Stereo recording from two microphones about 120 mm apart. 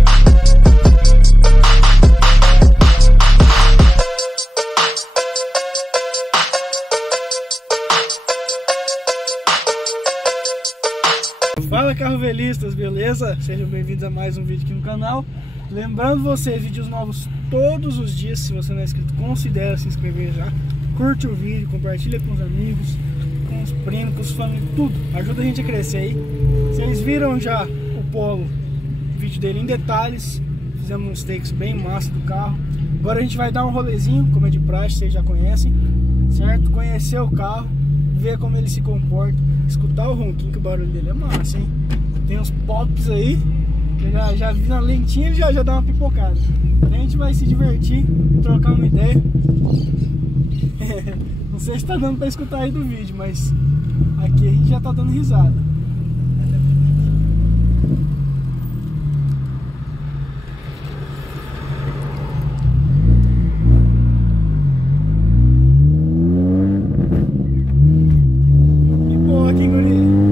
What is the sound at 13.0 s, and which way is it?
Speech, 65° right (ahead or behind).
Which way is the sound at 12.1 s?
65° right (ahead or behind).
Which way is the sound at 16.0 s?
70° right (ahead or behind).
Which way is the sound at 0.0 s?
Centre (ahead or behind).